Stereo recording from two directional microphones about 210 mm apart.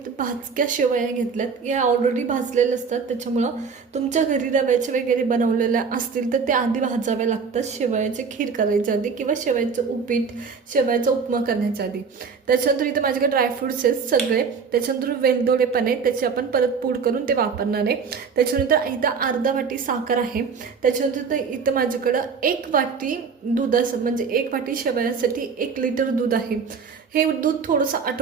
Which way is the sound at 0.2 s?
40° right (ahead or behind).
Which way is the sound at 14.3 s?
45° right (ahead or behind).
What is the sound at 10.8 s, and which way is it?
A woman's voice, 40° right (ahead or behind).